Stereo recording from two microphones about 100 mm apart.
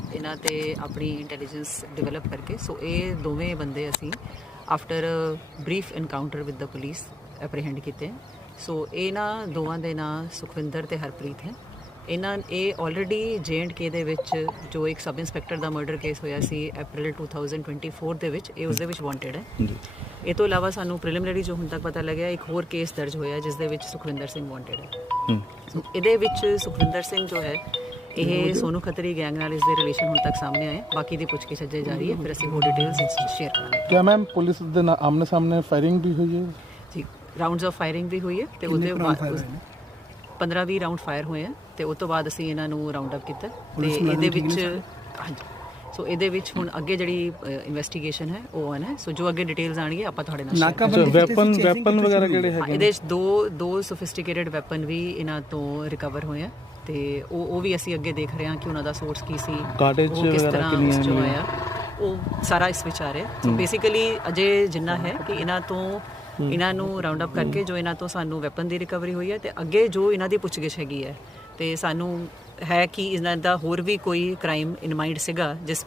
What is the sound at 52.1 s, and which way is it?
A man's voice, 40° left (ahead or behind).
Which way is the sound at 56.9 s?
5° right (ahead or behind).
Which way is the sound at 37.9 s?
5° right (ahead or behind).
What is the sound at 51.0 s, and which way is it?
Speech, 45° left (ahead or behind).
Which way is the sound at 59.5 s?
45° left (ahead or behind).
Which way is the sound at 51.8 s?
70° left (ahead or behind).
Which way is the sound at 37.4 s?
10° right (ahead or behind).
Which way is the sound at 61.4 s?
35° left (ahead or behind).